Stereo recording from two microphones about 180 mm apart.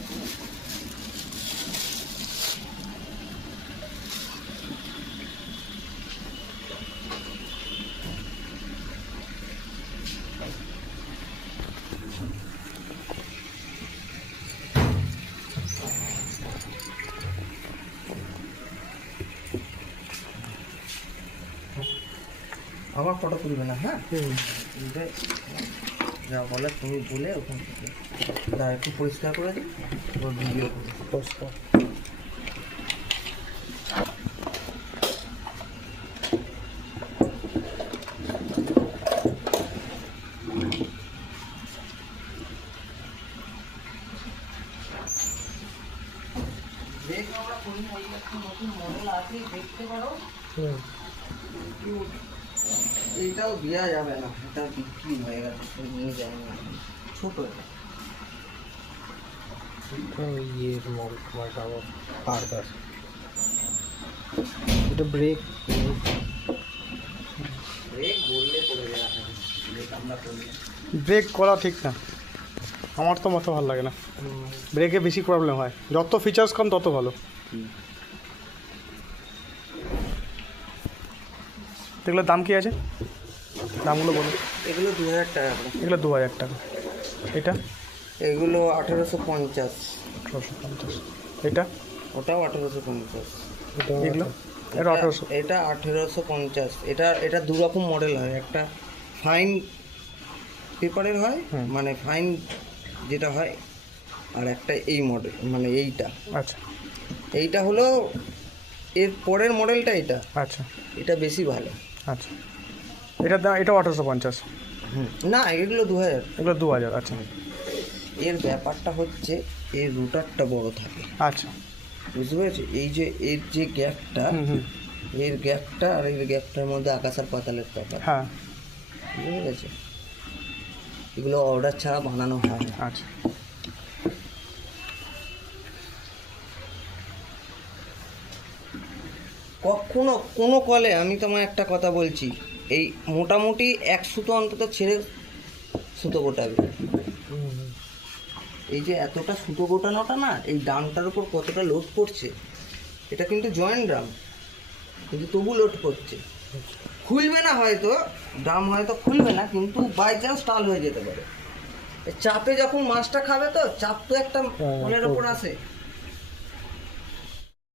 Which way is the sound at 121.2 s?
10° right (ahead or behind).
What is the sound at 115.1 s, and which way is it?
Speech, 70° right (ahead or behind).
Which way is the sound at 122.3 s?
70° right (ahead or behind).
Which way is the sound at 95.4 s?
70° right (ahead or behind).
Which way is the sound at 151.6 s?
70° right (ahead or behind).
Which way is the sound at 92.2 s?
50° right (ahead or behind).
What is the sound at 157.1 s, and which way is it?
A man's voice, 55° right (ahead or behind).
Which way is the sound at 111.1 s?
70° right (ahead or behind).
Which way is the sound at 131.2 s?
65° right (ahead or behind).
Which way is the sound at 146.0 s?
70° right (ahead or behind).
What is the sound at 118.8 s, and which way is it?
Speech, 75° right (ahead or behind).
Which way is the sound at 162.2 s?
65° right (ahead or behind).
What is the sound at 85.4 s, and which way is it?
Speech, 65° right (ahead or behind).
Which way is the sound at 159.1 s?
30° right (ahead or behind).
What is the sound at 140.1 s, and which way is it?
Speech, 70° right (ahead or behind).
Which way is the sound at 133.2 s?
15° right (ahead or behind).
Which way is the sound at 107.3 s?
70° right (ahead or behind).